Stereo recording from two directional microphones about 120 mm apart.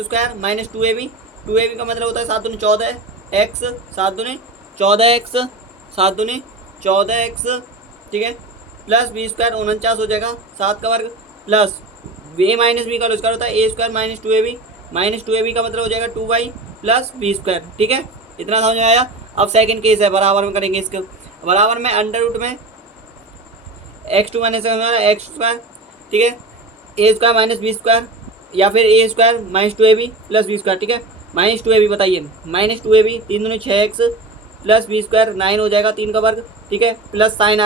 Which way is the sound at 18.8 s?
65° right (ahead or behind).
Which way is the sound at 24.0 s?
60° right (ahead or behind).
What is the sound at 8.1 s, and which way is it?
A man's voice, 75° right (ahead or behind).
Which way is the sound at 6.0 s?
75° right (ahead or behind).